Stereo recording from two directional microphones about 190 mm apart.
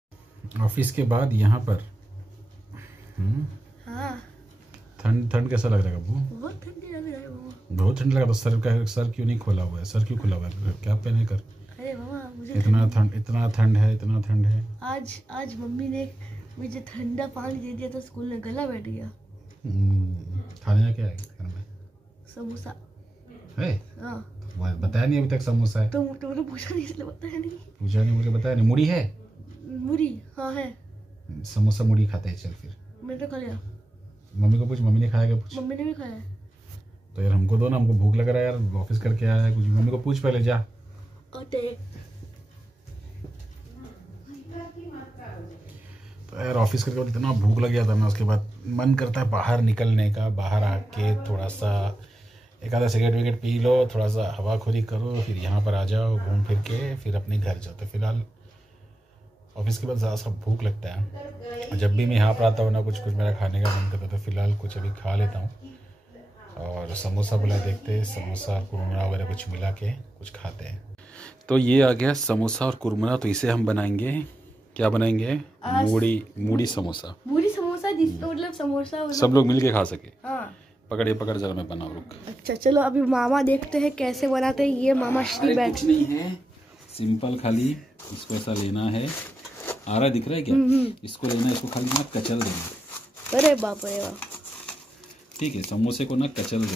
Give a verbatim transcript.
Office के बाद यहाँ पर हाँ। ठंड ठंड कैसा लग रहा है अबू? बहुत ठंड लग रहा है मामा। बहुत ठंड लगा तो सर का सर क्यों नहीं खोला हुआ है? सर क्यों खुला हुआ है? क्या पहने कर? अरे मामा मुझे इतना ठंड इतना ठंड है इतना ठंड है। आज आज मम्मी ने मुझे ठंडा पानी दे दिया तो स्कूल में गला बैठ गया। खाने में क्या है घर में? समोसा है। हाँ बताया नहीं अभी तक समोसा है। तो तुमने पूछा नहीं इसलिए बताया नहीं। पूछा नहीं मुझे बताया नहीं। मुड़ी है? मुड़ी हाँ है। समोसा मुड़ी खाते हैं। चल फिर मैंने तो खा लिया। मम्मी को पूछ, मम्मी ने खाया क्या? पूछ। मम्मी ने भी खाया है। तो यार हमको दो ना, हमको भूख लग रहा है यार, ऑफिस करके आया है कुछ। मम्मी को पूछ पहले जा। तो यार ऑफिस करके इतना भूख लग गया था ना, उसके बाद मन करता है बाहर निकलने का। बाहर आके थोड़ा सा एक आधा सिगरेट विगेट पी लो, थोड़ा सा हवाखोरी करो, फिर यहाँ पर आ जाओ घूम फिर के, फिर अपने घर जाओ। तो फिलहाल ऑफिस के बाद ज़्यादा सा भूख लगता है। जब भी मैं यहाँ पर आता हूँ ना, कुछ कुछ मेरा खाने का मन करता है। तो फिलहाल कुछ अभी खा लेता हूँ। और समोसा बोला, देखते हैं समोसा और कुरमुरा वगैरह कुछ मिला के कुछ खाते हैं। तो ये आ गया समोसा और कुरमुरा। तो इसे हम बनाएंगे, क्या बनाएंगे? मूड़ी मूड़ी समोसा। मूड़ी समोसा जिसको मतलब समोसा सब लोग मिल के खा सके। हाँ। पकड़िए पकड़ जरा मैं बनाऊँ। रुक। अच्छा चलो अभी मामा देखते हैं कैसे बनाते हैं। ये मामा श्री बैठ कुछ नहीं है, सिंपल खाली इसको ऐसा लेना है। आ रहा दिख रहा है क्या? इसको लेना है, इसको खाली ना कचल देना। अरे बाप रे बाप। ठीक है, समोसे को ना कचल देना।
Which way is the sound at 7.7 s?
5° right (ahead or behind).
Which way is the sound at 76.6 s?
25° left (ahead or behind).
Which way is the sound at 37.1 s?
10° right (ahead or behind).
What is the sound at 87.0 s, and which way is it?
Speech, 30° left (ahead or behind).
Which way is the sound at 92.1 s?
30° left (ahead or behind).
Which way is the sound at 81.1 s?
20° left (ahead or behind).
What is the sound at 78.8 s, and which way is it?
A man's voice, 20° left (ahead or behind).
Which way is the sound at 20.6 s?
Centre (ahead or behind).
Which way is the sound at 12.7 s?
5° right (ahead or behind).